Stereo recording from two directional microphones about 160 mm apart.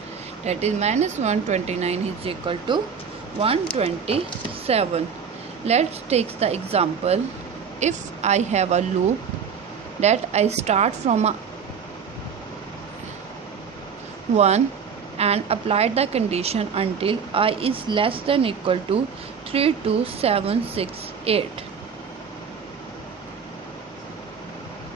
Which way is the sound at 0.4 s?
45° right (ahead or behind).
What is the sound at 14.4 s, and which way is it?
A woman's voice, 45° right (ahead or behind).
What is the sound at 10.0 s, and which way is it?
Speech, 45° right (ahead or behind).